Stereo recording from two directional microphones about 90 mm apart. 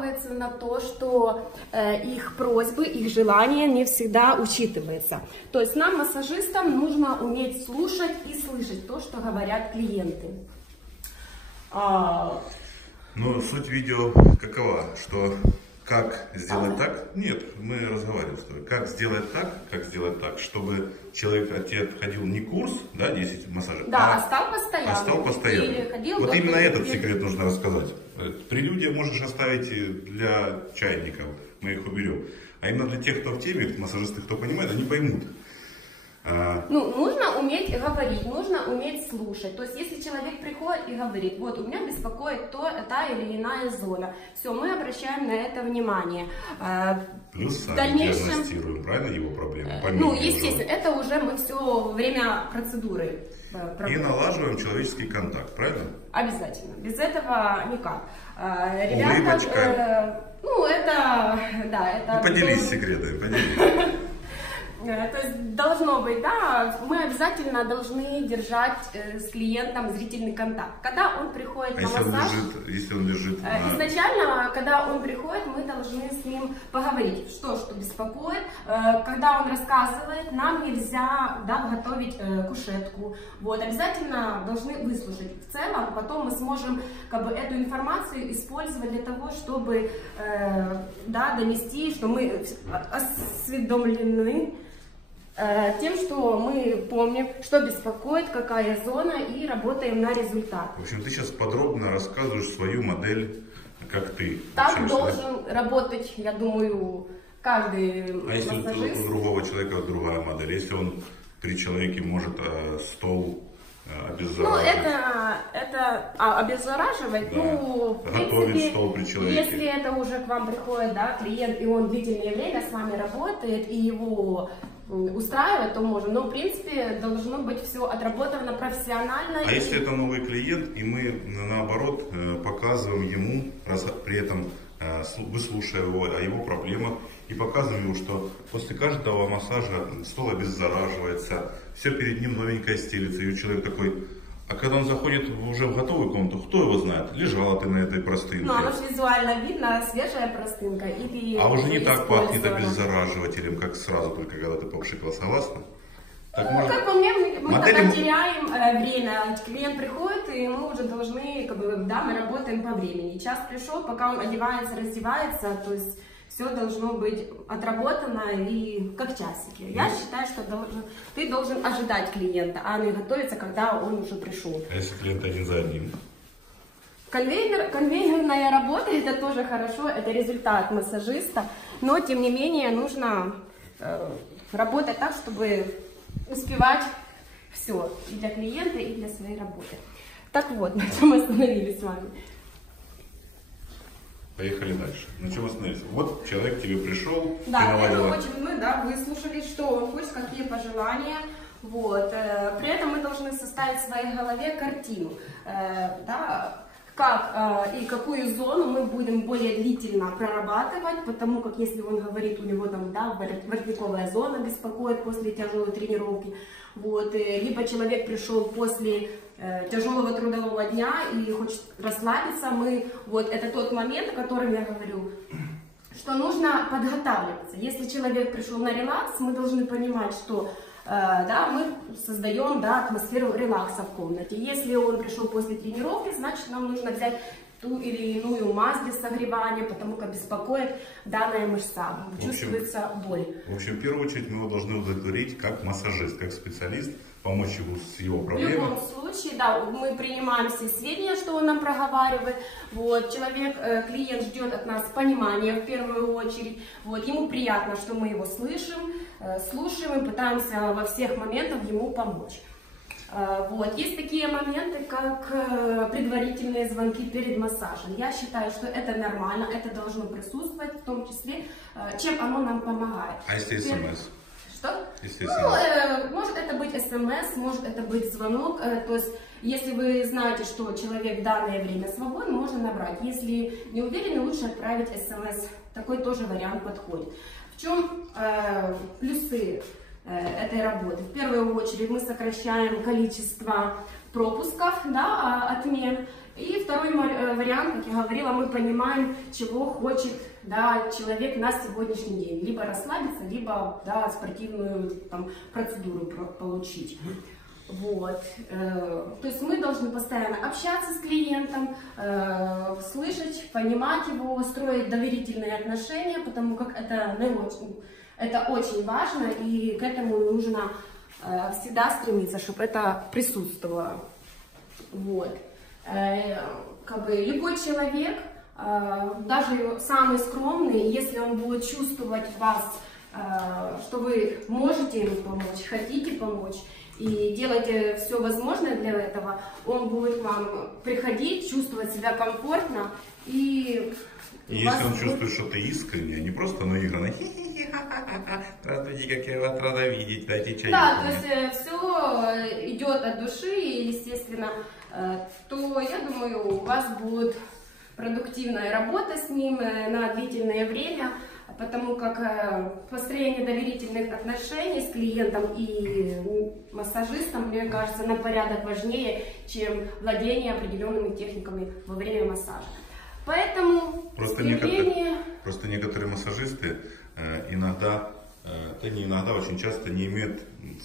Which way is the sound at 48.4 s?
35° right (ahead or behind).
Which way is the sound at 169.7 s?
20° right (ahead or behind).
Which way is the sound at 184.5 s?
25° right (ahead or behind).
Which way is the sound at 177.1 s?
20° right (ahead or behind).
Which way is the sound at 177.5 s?
35° right (ahead or behind).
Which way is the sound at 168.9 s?
40° right (ahead or behind).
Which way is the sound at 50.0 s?
5° right (ahead or behind).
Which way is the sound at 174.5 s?
25° right (ahead or behind).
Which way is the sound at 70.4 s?
10° right (ahead or behind).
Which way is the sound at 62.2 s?
35° right (ahead or behind).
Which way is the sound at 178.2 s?
10° right (ahead or behind).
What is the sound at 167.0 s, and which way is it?
Speech, 20° right (ahead or behind).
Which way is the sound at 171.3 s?
5° right (ahead or behind).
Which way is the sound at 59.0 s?
35° right (ahead or behind).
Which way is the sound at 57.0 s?
25° right (ahead or behind).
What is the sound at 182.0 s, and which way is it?
A woman's voice, centre (ahead or behind).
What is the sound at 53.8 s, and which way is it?
A man's voice, 35° right (ahead or behind).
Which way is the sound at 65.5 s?
30° right (ahead or behind).